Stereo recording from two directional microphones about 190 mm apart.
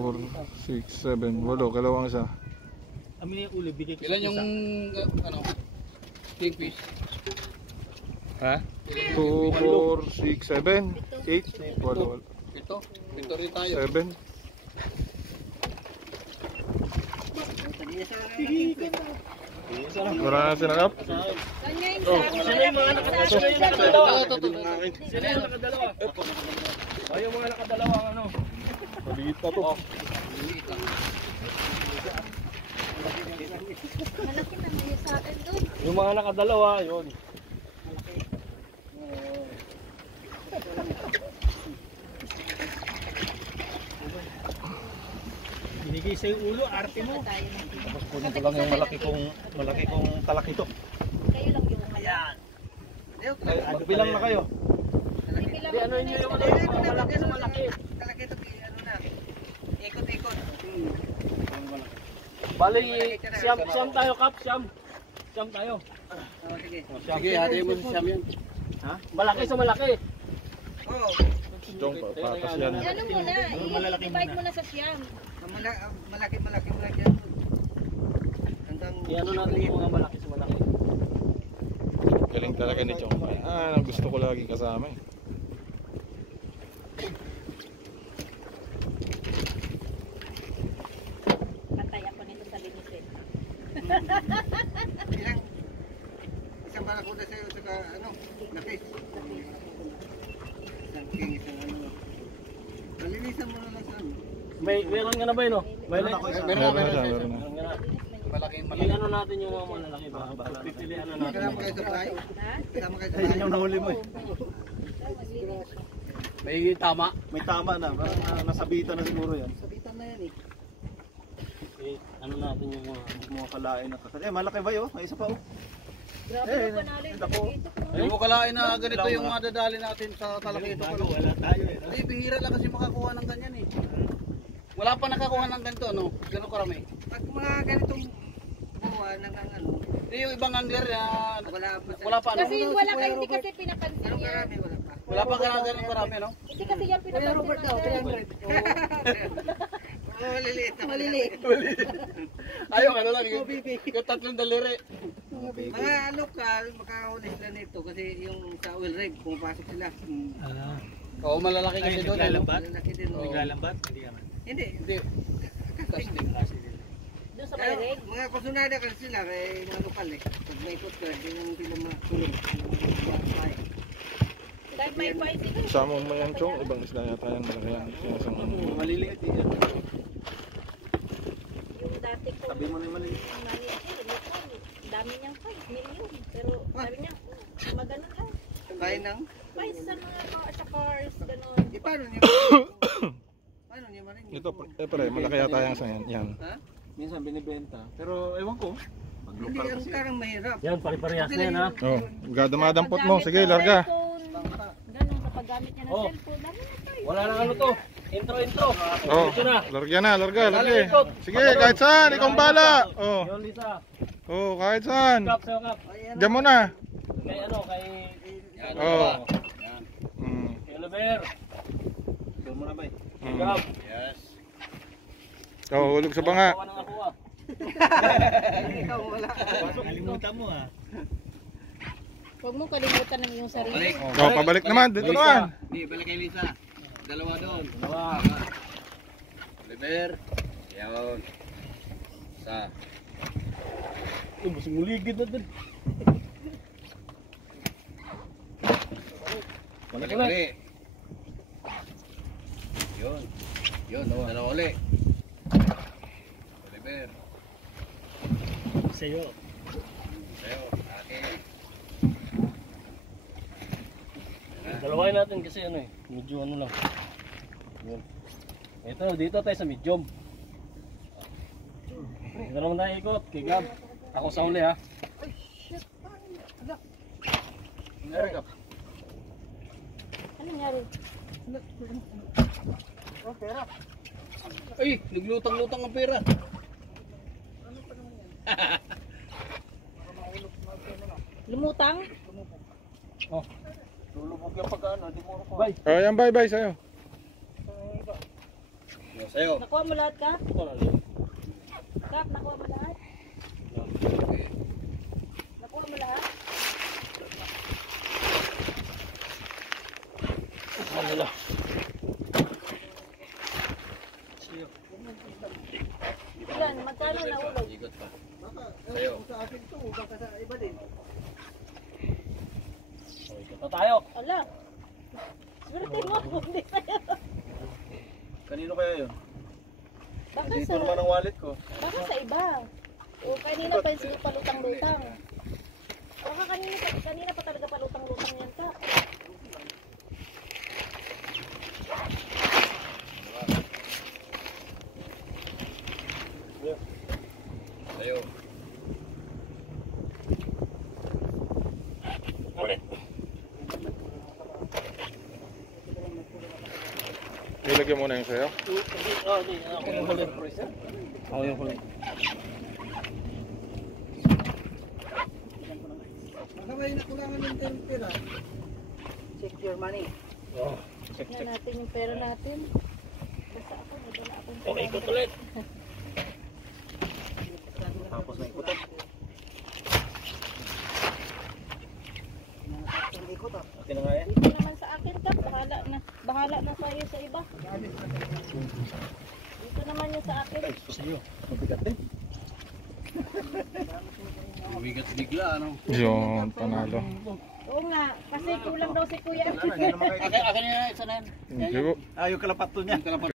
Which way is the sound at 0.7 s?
20° right (ahead or behind).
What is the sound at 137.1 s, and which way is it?
Speech, 60° right (ahead or behind).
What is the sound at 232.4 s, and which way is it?
Speech, 40° left (ahead or behind).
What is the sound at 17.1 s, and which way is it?
Boat, 15° right (ahead or behind).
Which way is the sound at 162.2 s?
55° left (ahead or behind).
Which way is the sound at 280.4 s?
40° left (ahead or behind).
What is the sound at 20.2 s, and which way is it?
Speech, 10° right (ahead or behind).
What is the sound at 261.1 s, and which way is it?
Boat, 60° right (ahead or behind).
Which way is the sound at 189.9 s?
60° right (ahead or behind).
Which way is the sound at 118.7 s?
20° right (ahead or behind).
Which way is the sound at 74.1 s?
45° right (ahead or behind).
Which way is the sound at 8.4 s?
55° right (ahead or behind).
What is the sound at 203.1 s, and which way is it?
Speech, 20° right (ahead or behind).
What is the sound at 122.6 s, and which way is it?
Speech, 55° right (ahead or behind).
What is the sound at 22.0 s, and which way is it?
Speech, 45° right (ahead or behind).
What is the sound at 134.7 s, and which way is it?
Speech, 5° left (ahead or behind).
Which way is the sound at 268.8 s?
60° right (ahead or behind).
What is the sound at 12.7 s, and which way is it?
Speech, 20° left (ahead or behind).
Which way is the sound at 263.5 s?
55° right (ahead or behind).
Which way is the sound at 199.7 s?
55° right (ahead or behind).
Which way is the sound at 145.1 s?
10° left (ahead or behind).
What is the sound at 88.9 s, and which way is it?
Boat, 50° right (ahead or behind).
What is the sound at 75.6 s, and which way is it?
Speech, 60° right (ahead or behind).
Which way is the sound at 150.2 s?
55° right (ahead or behind).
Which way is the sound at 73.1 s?
50° right (ahead or behind).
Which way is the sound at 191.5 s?
55° right (ahead or behind).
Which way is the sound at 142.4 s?
50° right (ahead or behind).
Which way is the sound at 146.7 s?
50° right (ahead or behind).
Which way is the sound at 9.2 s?
25° right (ahead or behind).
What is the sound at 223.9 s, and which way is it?
Vehicle, 45° right (ahead or behind).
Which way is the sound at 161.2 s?
20° left (ahead or behind).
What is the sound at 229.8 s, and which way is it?
Speech, 65° right (ahead or behind).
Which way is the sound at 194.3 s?
40° right (ahead or behind).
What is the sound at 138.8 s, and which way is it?
Boat, 60° right (ahead or behind).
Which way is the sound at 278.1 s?
10° right (ahead or behind).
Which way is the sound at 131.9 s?
20° left (ahead or behind).